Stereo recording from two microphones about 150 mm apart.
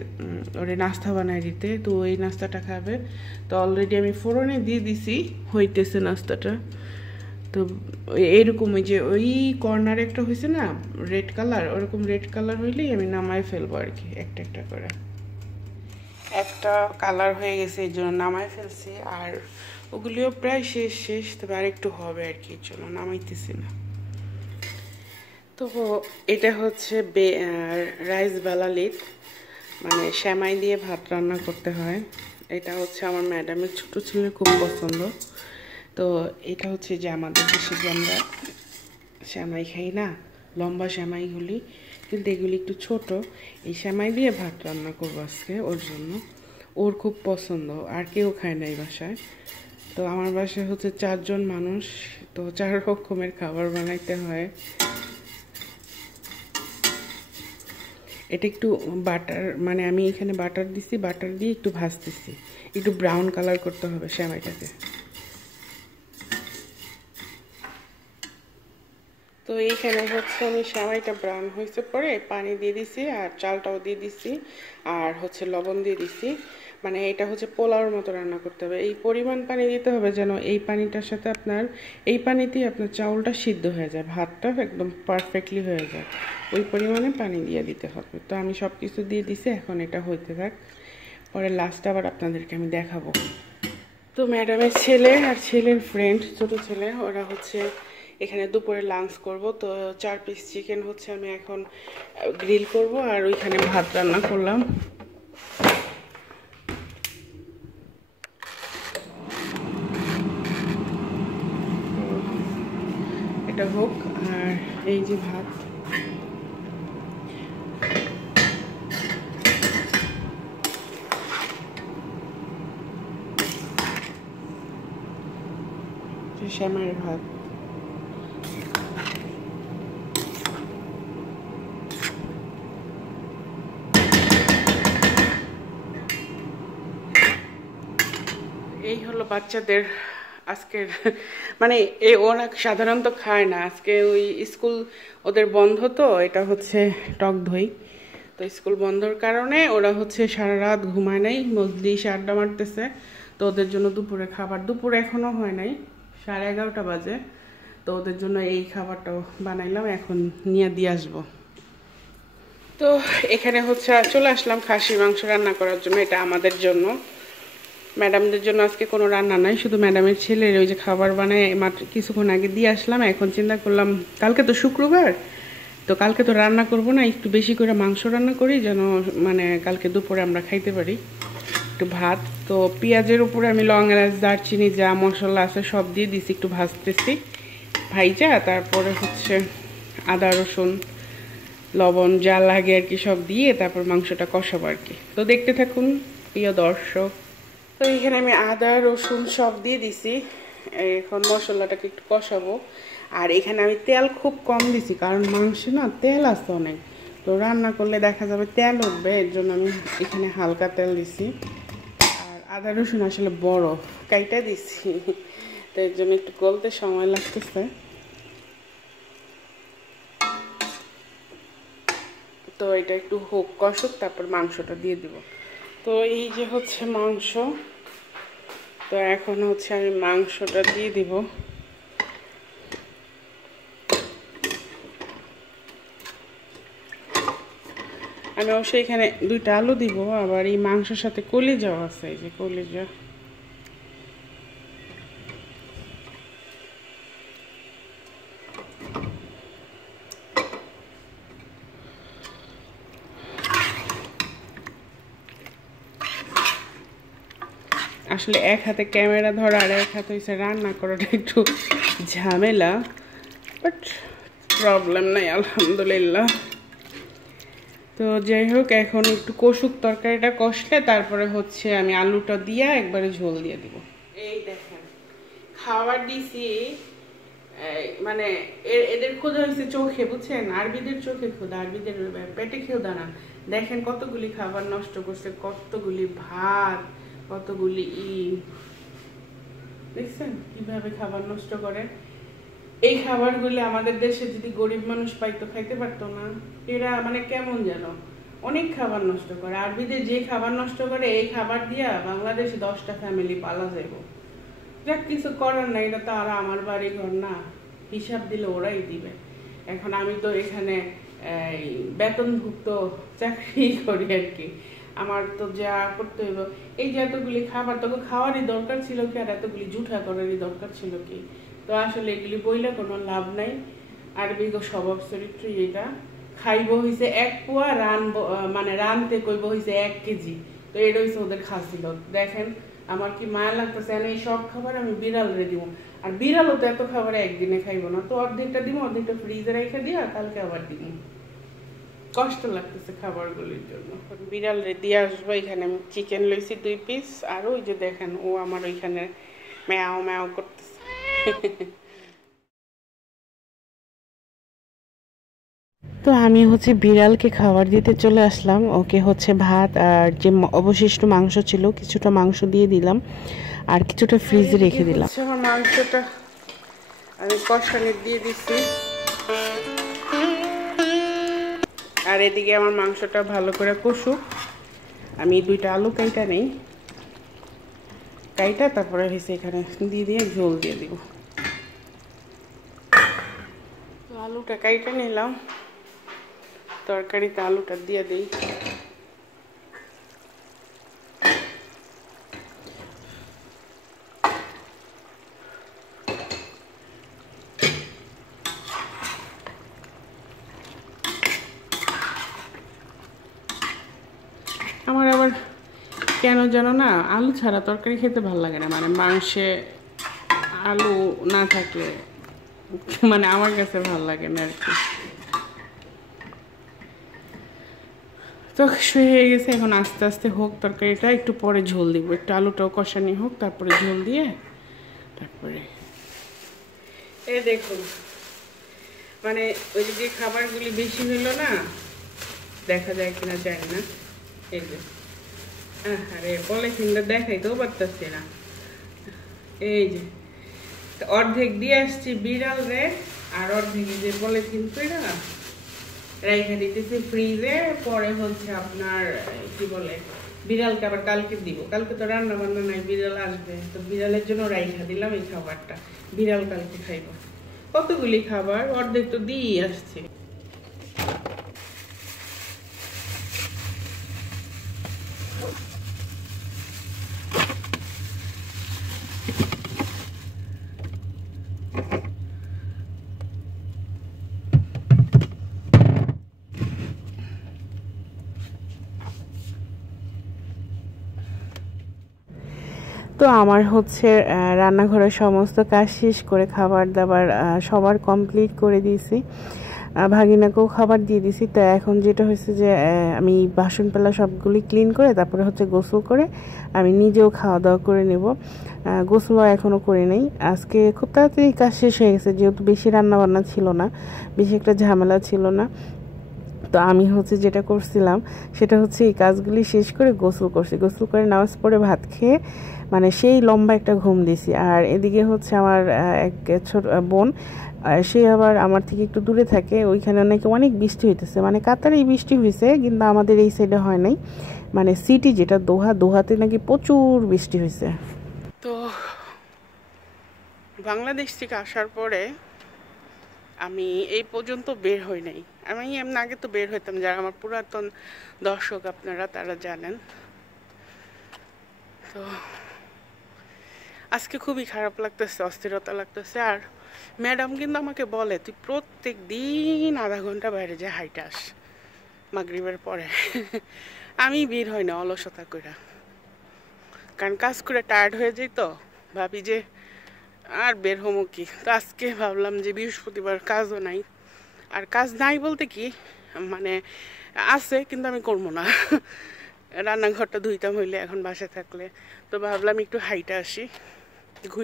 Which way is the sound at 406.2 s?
40° left (ahead or behind).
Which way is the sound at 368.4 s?
Centre (ahead or behind).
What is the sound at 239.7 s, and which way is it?
Speech, 20° left (ahead or behind).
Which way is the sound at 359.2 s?
25° left (ahead or behind).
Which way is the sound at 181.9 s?
5° left (ahead or behind).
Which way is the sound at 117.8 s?
25° left (ahead or behind).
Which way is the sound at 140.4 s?
5° right (ahead or behind).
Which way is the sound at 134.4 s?
40° right (ahead or behind).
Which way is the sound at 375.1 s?
15° left (ahead or behind).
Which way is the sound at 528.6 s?
Centre (ahead or behind).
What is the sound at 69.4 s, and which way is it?
Speech, 5° left (ahead or behind).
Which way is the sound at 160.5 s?
5° left (ahead or behind).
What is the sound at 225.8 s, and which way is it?
Dishes, 5° left (ahead or behind).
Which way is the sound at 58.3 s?
10° left (ahead or behind).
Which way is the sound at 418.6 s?
50° left (ahead or behind).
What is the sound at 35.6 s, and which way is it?
Speech, 5° left (ahead or behind).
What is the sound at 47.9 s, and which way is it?
Speech, 5° left (ahead or behind).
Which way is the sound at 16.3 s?
5° right (ahead or behind).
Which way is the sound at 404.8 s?
40° left (ahead or behind).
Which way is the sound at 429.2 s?
5° left (ahead or behind).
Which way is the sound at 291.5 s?
10° left (ahead or behind).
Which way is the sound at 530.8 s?
5° left (ahead or behind).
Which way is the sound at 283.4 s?
10° left (ahead or behind).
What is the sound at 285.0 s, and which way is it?
A man's voice, 10° left (ahead or behind).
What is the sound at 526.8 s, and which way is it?
A woman's voice, 15° left (ahead or behind).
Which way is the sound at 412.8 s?
40° left (ahead or behind).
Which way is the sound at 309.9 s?
10° left (ahead or behind).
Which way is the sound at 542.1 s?
Centre (ahead or behind).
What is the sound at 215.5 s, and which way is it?
Speech, 25° left (ahead or behind).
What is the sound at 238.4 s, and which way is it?
Dishes, 15° left (ahead or behind).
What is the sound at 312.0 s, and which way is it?
A woman's voice, 15° left (ahead or behind).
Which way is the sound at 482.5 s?
10° left (ahead or behind).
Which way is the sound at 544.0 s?
Centre (ahead or behind).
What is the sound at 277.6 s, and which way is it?
A man's voice, 5° left (ahead or behind).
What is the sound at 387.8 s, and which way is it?
Dishes, 25° left (ahead or behind).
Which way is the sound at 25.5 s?
Centre (ahead or behind).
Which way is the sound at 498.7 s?
15° left (ahead or behind).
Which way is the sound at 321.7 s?
10° left (ahead or behind).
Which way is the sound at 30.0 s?
5° left (ahead or behind).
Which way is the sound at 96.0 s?
Centre (ahead or behind).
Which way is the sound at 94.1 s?
10° left (ahead or behind).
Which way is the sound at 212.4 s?
20° left (ahead or behind).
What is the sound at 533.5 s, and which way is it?
A woman's voice, centre (ahead or behind).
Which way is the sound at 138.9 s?
10° left (ahead or behind).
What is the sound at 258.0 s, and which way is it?
Dishes, 10° left (ahead or behind).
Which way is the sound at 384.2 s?
20° left (ahead or behind).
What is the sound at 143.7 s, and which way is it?
Speech, 5° right (ahead or behind).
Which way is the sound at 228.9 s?
10° left (ahead or behind).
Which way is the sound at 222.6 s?
25° left (ahead or behind).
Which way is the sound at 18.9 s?
25° right (ahead or behind).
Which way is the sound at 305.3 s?
15° left (ahead or behind).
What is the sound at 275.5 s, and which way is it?
A man's voice, 5° left (ahead or behind).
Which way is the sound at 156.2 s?
5° left (ahead or behind).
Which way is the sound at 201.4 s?
30° left (ahead or behind).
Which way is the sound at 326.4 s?
15° left (ahead or behind).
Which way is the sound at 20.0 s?
5° right (ahead or behind).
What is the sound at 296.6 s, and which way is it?
A woman's voice, 15° left (ahead or behind).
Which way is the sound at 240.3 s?
Centre (ahead or behind).